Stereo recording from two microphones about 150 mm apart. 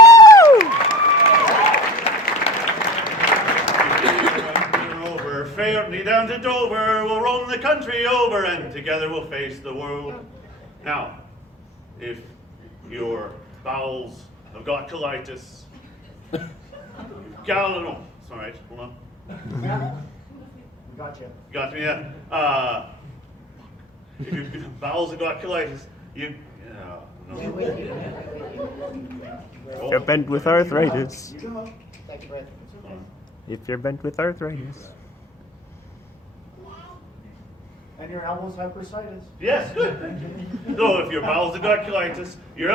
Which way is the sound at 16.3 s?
45° left (ahead or behind).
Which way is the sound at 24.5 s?
Centre (ahead or behind).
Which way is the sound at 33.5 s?
20° left (ahead or behind).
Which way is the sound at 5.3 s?
Centre (ahead or behind).